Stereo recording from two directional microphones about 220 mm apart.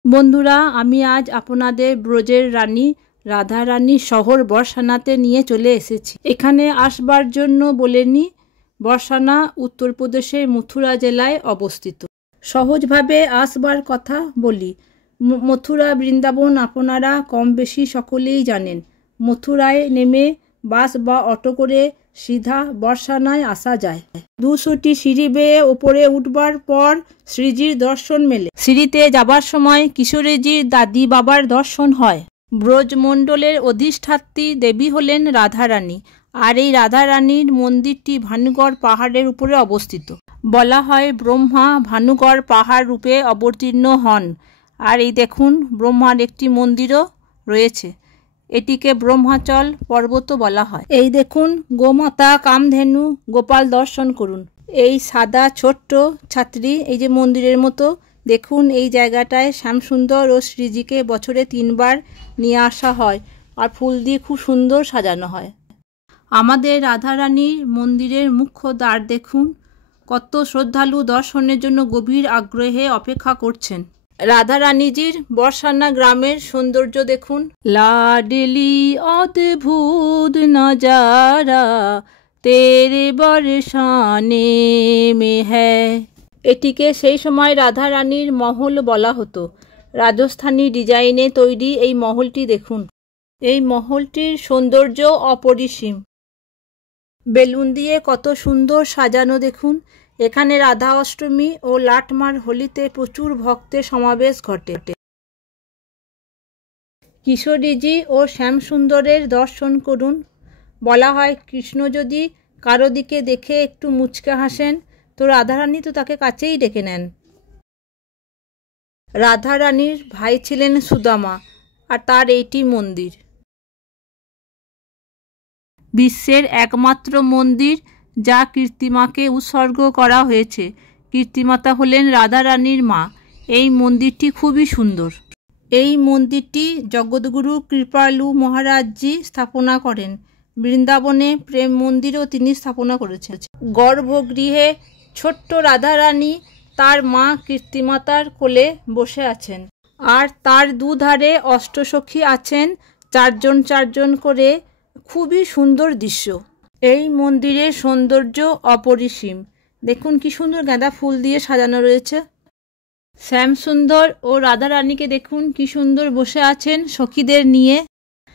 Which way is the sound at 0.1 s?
45° left (ahead or behind).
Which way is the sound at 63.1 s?
35° left (ahead or behind).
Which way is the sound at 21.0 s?
40° left (ahead or behind).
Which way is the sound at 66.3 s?
60° left (ahead or behind).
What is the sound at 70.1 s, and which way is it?
Speech, 60° left (ahead or behind).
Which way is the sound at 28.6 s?
45° left (ahead or behind).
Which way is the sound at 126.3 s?
50° left (ahead or behind).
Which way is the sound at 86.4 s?
25° left (ahead or behind).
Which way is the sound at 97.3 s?
40° left (ahead or behind).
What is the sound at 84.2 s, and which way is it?
Speech, 45° left (ahead or behind).